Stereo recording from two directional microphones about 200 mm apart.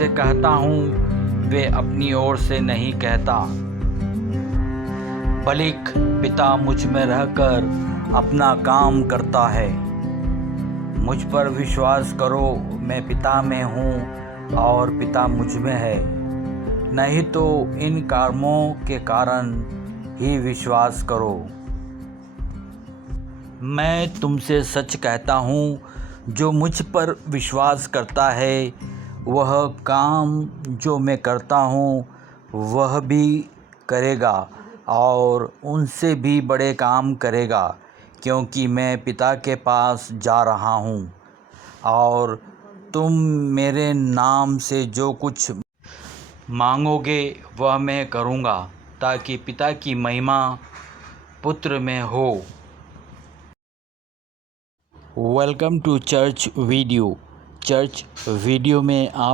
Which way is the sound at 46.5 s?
5° right (ahead or behind).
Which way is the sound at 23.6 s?
Centre (ahead or behind).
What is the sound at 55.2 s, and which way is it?
Speech, 30° right (ahead or behind).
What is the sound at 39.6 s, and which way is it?
Mantra, 15° right (ahead or behind).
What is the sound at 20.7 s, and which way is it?
Speech, 20° right (ahead or behind).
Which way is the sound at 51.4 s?
5° right (ahead or behind).